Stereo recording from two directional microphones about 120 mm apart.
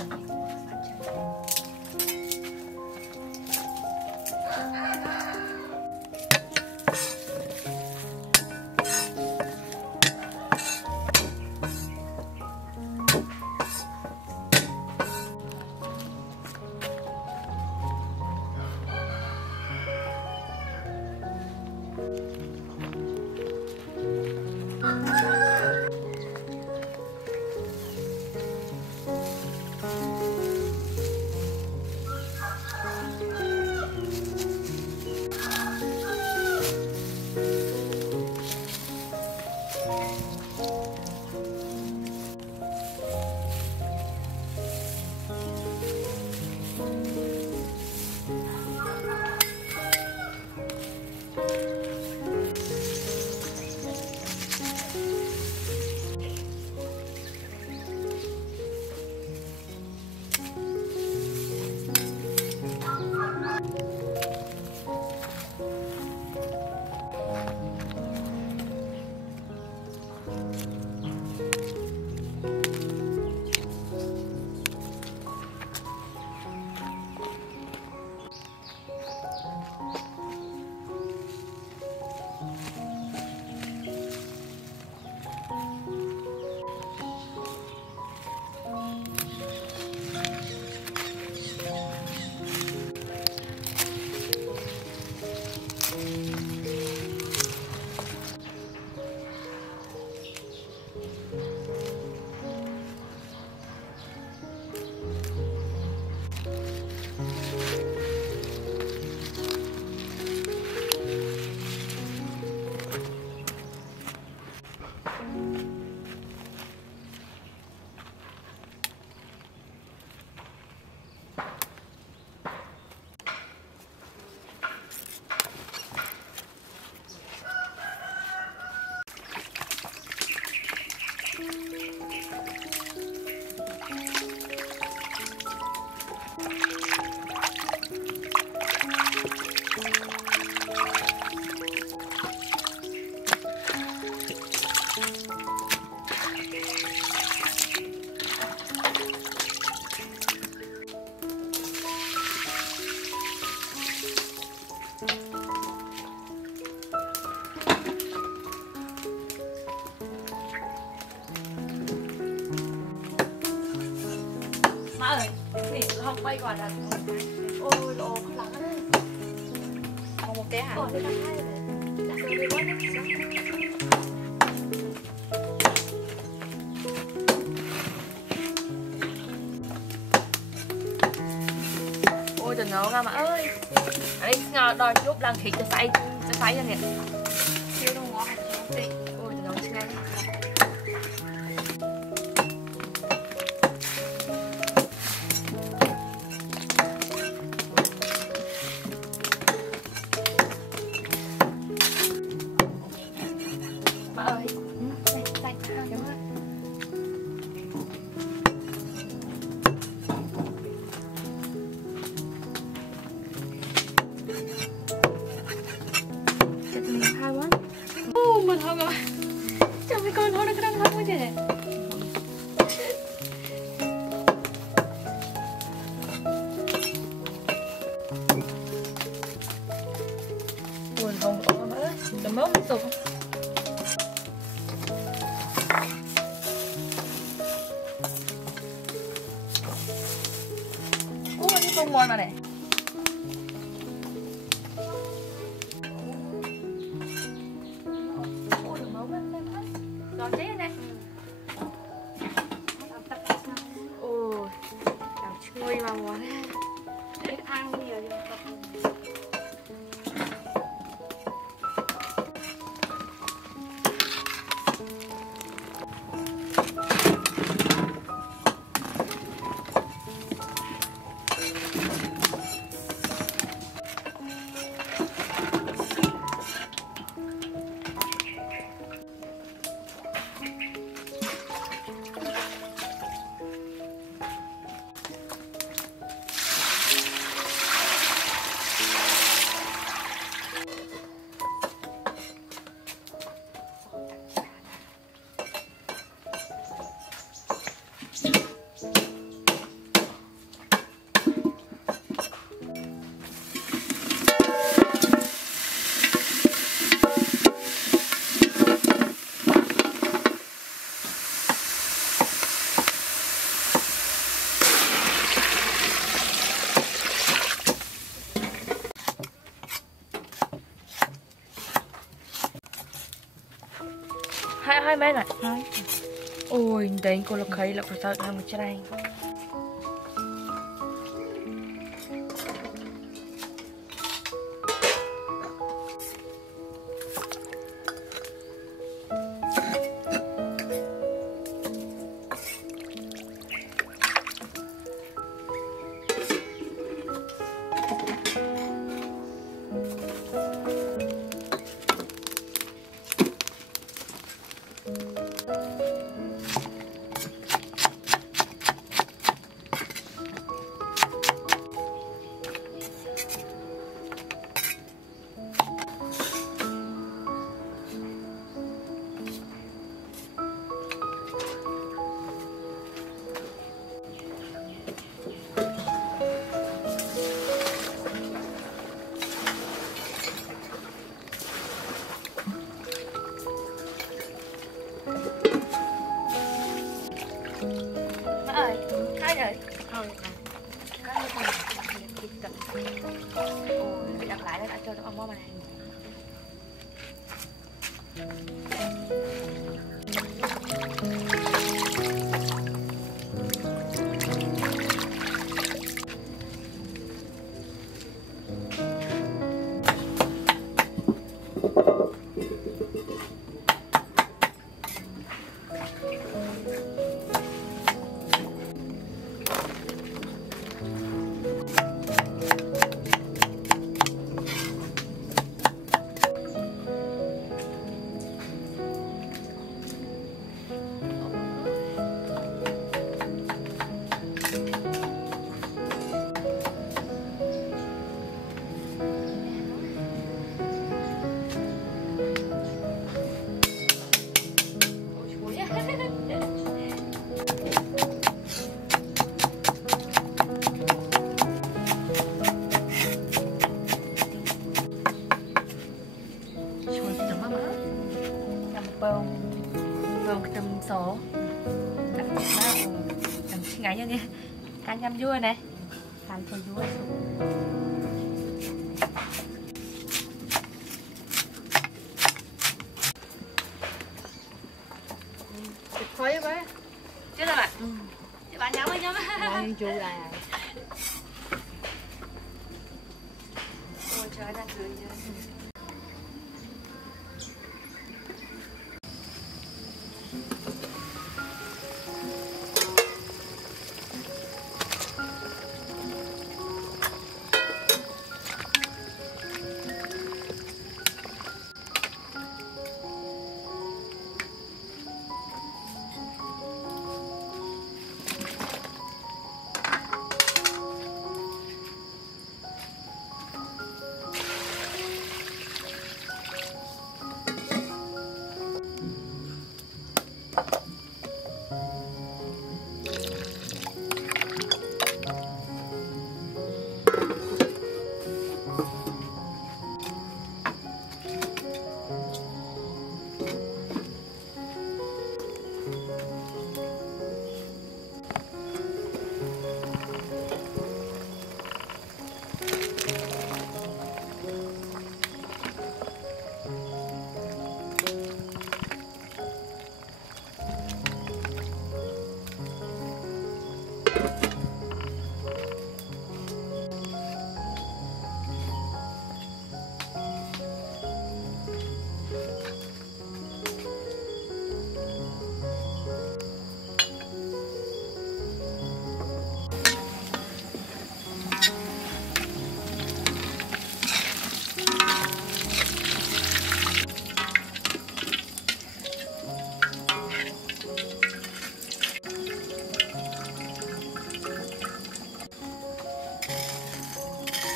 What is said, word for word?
quay quả là ôi đồ không lắm đấy. Còn một cái hả? Còn đây là hai rồi. Đã rồi đi quá đấy. Ôi trời ngon à mà ơi. Đây đòi chút đang thịt cho xay cho xay ra nè. Siêu nó ngon. Ôi trời ngon xinh này. Món tiếp tục. Ủa cái con mồi mà này. Ủa đừng món lên lên hết. Rồi cháy này. Ồ, đào chui vào món này. Biết ăn bây giờ cho hai hai mấy này hai ôi đánh cô là khay là phải sao ra một cái này rồi. Thôi cái này thịt cận. Ôi, bị đặt lại đã cho nó ông bó mà này. Vâng, tầm số đặc biệt là tầm ngày như thế cá nhâm dưa này làm thôi dưa thịt khói quá chứ đâu ạ ừ. Chị bạn nhắm với nhắm ngồi chú đây à ôi trời đang cười chưa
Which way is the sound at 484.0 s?
Centre (ahead or behind).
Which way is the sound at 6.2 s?
Centre (ahead or behind).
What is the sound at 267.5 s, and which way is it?
Music, 15° right (ahead or behind).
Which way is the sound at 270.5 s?
10° right (ahead or behind).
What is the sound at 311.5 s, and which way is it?
Stir, 5° right (ahead or behind).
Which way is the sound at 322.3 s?
Centre (ahead or behind).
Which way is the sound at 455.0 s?
15° right (ahead or behind).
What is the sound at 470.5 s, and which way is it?
Shuffling cards, centre (ahead or behind).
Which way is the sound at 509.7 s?
20° left (ahead or behind).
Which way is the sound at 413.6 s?
10° right (ahead or behind).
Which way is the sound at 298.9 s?
20° right (ahead or behind).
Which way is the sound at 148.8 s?
35° left (ahead or behind).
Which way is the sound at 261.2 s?
15° right (ahead or behind).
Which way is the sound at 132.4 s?
Centre (ahead or behind).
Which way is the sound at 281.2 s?
Centre (ahead or behind).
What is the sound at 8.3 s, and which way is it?
Cutlery, centre (ahead or behind).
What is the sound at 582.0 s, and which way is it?
Drip, centre (ahead or behind).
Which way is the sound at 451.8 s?
30° right (ahead or behind).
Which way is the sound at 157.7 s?
Centre (ahead or behind).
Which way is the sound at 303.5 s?
5° right (ahead or behind).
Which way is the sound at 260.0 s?
Centre (ahead or behind).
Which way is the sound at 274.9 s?
20° right (ahead or behind).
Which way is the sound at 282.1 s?
Centre (ahead or behind).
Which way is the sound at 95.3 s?
Centre (ahead or behind).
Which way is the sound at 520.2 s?
20° right (ahead or behind).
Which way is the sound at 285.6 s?
5° right (ahead or behind).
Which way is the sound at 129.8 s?
Centre (ahead or behind).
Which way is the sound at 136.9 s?
10° right (ahead or behind).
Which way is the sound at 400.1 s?
Centre (ahead or behind).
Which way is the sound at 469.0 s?
Centre (ahead or behind).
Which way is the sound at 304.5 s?
5° right (ahead or behind).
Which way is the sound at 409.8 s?
5° right (ahead or behind).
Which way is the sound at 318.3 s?
5° left (ahead or behind).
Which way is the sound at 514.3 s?
5° right (ahead or behind).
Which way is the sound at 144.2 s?
40° left (ahead or behind).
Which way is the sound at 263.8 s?
5° left (ahead or behind).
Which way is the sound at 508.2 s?
5° right (ahead or behind).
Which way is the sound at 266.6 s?
5° right (ahead or behind).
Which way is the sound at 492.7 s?
25° right (ahead or behind).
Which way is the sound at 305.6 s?
5° right (ahead or behind).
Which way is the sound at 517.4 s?
20° left (ahead or behind).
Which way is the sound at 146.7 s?
35° left (ahead or behind).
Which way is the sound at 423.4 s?
5° right (ahead or behind).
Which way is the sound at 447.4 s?
10° right (ahead or behind).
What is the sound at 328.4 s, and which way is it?
Speech, 10° right (ahead or behind).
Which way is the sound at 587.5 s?
Centre (ahead or behind).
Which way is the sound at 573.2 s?
5° right (ahead or behind).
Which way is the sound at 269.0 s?
15° right (ahead or behind).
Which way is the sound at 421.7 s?
5° right (ahead or behind).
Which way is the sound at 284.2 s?
30° right (ahead or behind).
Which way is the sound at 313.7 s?
5° right (ahead or behind).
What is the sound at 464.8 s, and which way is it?
Speech, 5° left (ahead or behind).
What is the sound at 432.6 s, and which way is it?
Music, 10° right (ahead or behind).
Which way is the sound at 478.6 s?
5° right (ahead or behind).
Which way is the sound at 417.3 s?
10° right (ahead or behind).